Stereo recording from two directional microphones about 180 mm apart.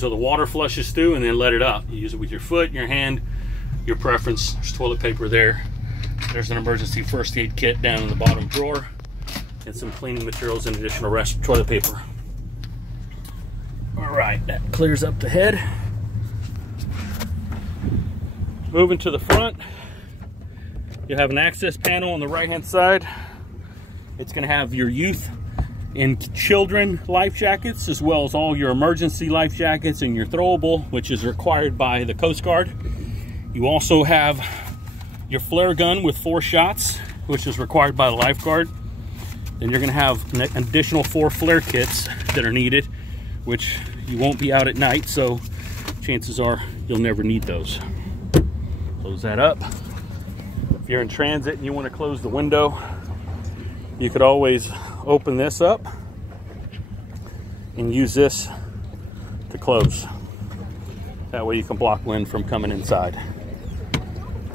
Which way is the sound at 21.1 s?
35° right (ahead or behind).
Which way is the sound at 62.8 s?
20° right (ahead or behind).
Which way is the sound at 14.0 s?
35° right (ahead or behind).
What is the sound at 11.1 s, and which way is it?
Speech, 30° right (ahead or behind).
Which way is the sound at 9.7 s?
20° right (ahead or behind).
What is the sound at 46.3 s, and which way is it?
Speech, 35° right (ahead or behind).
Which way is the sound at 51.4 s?
Centre (ahead or behind).